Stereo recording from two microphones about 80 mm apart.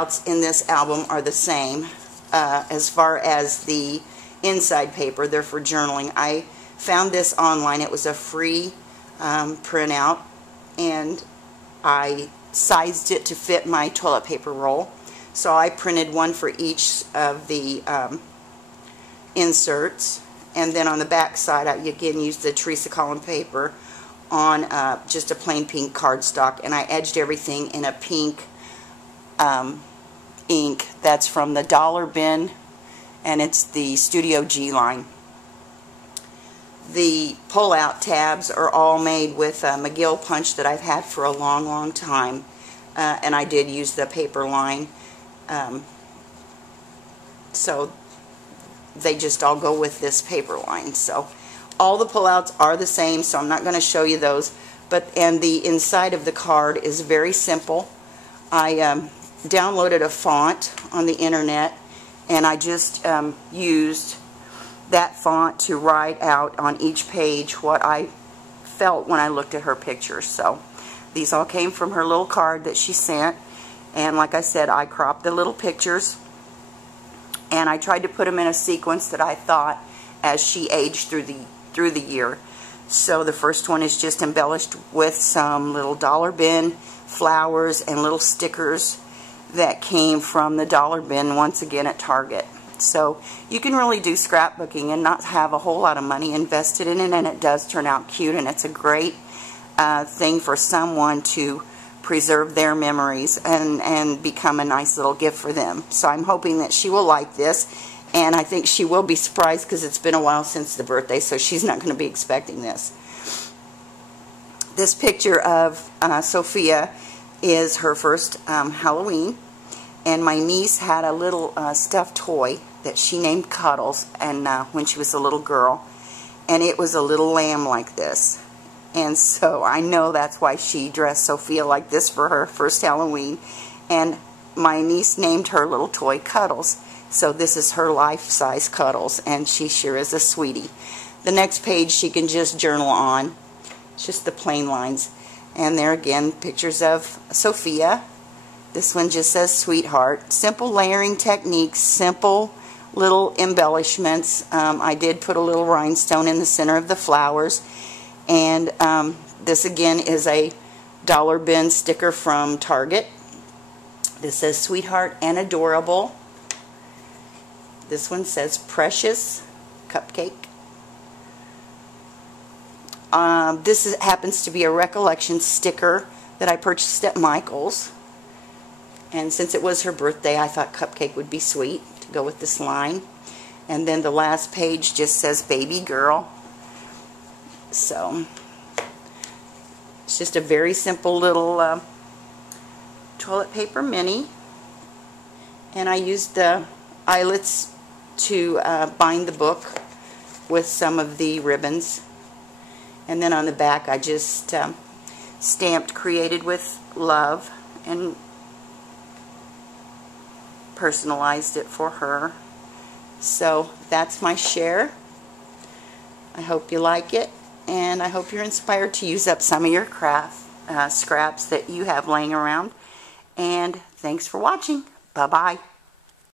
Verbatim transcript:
in this album are the same uh, as far as the inside paper. They're for journaling. I found this online. It was a free um, printout, and I sized it to fit my toilet paper roll. So I printed one for each of the um, inserts, and then on the back side I again used the Teresa Collins paper on uh, just a plain pink cardstock, and I edged everything in a pink um, ink that's from the Dollar Bin, and it's the Studio G line. The pull-out tabs are all made with uh, McGill punch that I've had for a long, long time, uh, and I did use the paper line, um, so they just all go with this paper line. So all the pullouts are the same, so I'm not going to show you those. But and the inside of the card is very simple. I um, downloaded a font on the internet, and I just um, used that font to write out on each page what I felt when I looked at her pictures. So these all came from her little card that she sent, and like I said, I cropped the little pictures, and I tried to put them in a sequence that I thought as she aged through the through the year. So the first one is just embellished with some little Dollar Bin flowers and little stickers that came from the Dollar Bin, once again at Target. So you can really do scrapbooking and not have a whole lot of money invested in it, and it does turn out cute, and it's a great uh, thing for someone to preserve their memories and, and become a nice little gift for them. So I'm hoping that she will like this, and I think she will be surprised because it's been a while since the birthday, so she's not going to be expecting this. This picture of uh, Sophia is her first um, Halloween, and my niece had a little uh, stuffed toy that she named Cuddles, and uh, when she was a little girl, and it was a little lamb like this. And so I know that's why she dressed Sophia like this for her first Halloween, and my niece named her little toy Cuddles. So this is her life-size Cuddles, and she sure is a sweetie. The next page she can just journal on. It's just the plain lines. And there again, pictures of Sophia. This one just says Sweetheart. Simple layering techniques, simple little embellishments. Um, I did put a little rhinestone in the center of the flowers. And um, this again is a Dollar Bin sticker from Target. This says Sweetheart and Adorable. This one says Precious Cupcake. Um, this is, happens to be a recollection sticker that I purchased at Michael's. And since it was her birthday, I thought Cupcake would be sweet to go with this line. And then the last page just says Baby Girl. So it's just a very simple little uh, toilet paper mini. And I used the eyelets to uh, bind the book with some of the ribbons. And then on the back I just um, stamped Created with Love and personalized it for her. So that's my share. I hope you like it, and I hope you're inspired to use up some of your craft uh, scraps that you have laying around. And thanks for watching. Bye-bye.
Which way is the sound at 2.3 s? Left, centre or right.
Left.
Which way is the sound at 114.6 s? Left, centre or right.
Left.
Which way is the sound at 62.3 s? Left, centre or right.
Left.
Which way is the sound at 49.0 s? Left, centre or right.
Left.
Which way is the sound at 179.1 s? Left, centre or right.
Centre.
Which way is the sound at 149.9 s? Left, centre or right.
Left.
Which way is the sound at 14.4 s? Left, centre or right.
Left.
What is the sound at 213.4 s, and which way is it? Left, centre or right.
A woman's voice, left.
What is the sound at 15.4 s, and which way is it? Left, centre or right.
A woman's voice, left.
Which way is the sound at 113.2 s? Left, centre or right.
Left.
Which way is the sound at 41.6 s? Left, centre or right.
Left.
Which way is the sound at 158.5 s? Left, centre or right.
Left.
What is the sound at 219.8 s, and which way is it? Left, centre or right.
A woman's voice, centre.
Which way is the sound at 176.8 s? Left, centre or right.
Left.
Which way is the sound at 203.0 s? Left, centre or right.
Left.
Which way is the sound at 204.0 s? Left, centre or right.
Centre.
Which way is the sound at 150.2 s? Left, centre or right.
Left.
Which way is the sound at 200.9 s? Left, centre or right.
Left.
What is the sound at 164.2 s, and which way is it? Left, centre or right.
A woman's voice, left.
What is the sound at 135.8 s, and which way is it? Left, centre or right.
A woman's voice, left.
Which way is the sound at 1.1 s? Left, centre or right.
Left.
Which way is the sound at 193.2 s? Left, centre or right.
Centre.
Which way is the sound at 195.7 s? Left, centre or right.
Left.